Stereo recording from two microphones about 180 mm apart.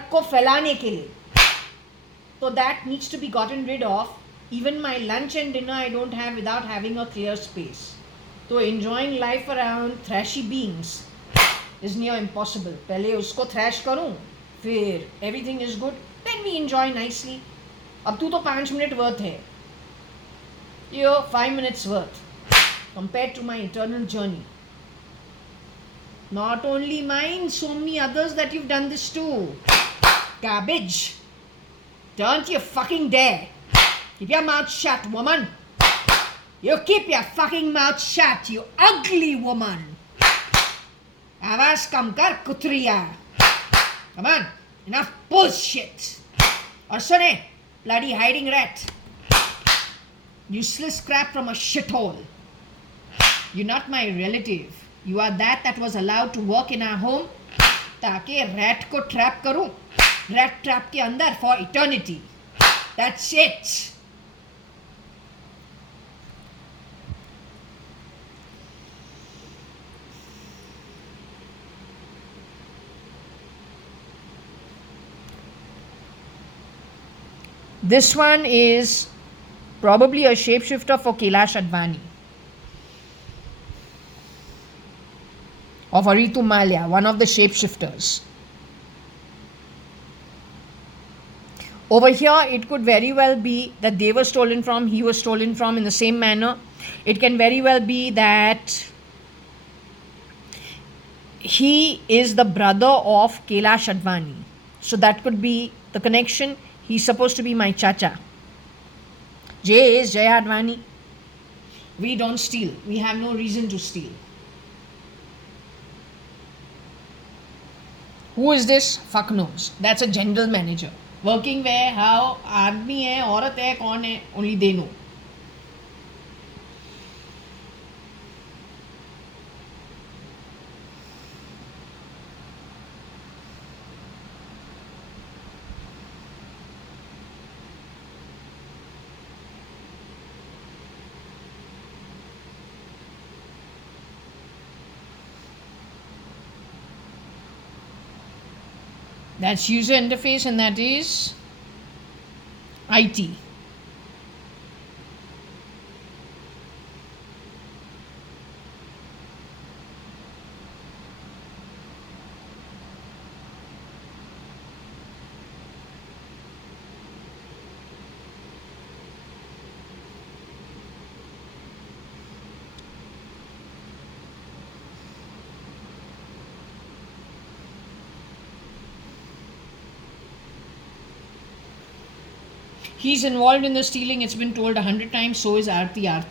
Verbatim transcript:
को फैलाने के लिए. So that needs to be gotten rid of. Even my lunch and dinner I don't have without having a clear space. So enjoying life around thrashy beings is near impossible. पहले उसको thrash करूँ, फिर everything is good, then we enjoy nicely. अब तू तो पाँच minute worth है. You're five minutes worth compared to my eternal journey. Not only mine, so many others that you've done this to. Garbage. Don't you fucking dare. Keep your mouth shut, woman. You keep your fucking mouth shut, you ugly woman. आवाज कम कर कुत्रिया. Come on, enough bullshit. और सुने, bloody hiding rat. Useless crap from a shithole. You're not my relative. You are that that was allowed to work in our home ताकि rat को trap करूं. Rat trap के अंदर for eternity. That's it. This one is probably a shapeshifter for Kailash Advani or for Ritu Malia, one of the shapeshifters. Over here, it could very well be that they were stolen from, he was stolen from in the same manner. It can very well be that he is the brother of Kailash Advani. So that could be the connection. He's supposed to be my chacha. Jay is Jaya Advani. We don't steal. We have no reason to steal. Who is this? Fuck knows. That's a general manager. Working where, how, आदमी है, औरत है, कौन है, only they know. That's user interface and that is I T. He's involved in the stealing, it's been told a hundred times, so is Aarti Aarti.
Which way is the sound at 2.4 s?
40° right (ahead or behind).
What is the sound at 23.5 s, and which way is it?
A woman's voice, 40° right (ahead or behind).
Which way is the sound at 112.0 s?
40° right (ahead or behind).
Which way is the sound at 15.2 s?
35° right (ahead or behind).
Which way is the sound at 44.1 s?
45° right (ahead or behind).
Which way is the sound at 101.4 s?
10° right (ahead or behind).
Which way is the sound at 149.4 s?
35° right (ahead or behind).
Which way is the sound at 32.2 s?
40° right (ahead or behind).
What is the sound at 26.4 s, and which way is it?
A woman's voice, 40° right (ahead or behind).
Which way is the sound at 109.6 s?
20° right (ahead or behind).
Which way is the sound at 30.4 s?
40° right (ahead or behind).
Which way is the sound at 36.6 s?
40° right (ahead or behind).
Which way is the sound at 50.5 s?
45° right (ahead or behind).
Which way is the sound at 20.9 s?
35° right (ahead or behind).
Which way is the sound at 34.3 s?
40° right (ahead or behind).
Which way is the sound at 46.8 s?
45° right (ahead or behind).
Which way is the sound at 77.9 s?
10° right (ahead or behind).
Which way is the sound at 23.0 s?
40° right (ahead or behind).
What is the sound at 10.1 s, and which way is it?
A woman's voice, 40° right (ahead or behind).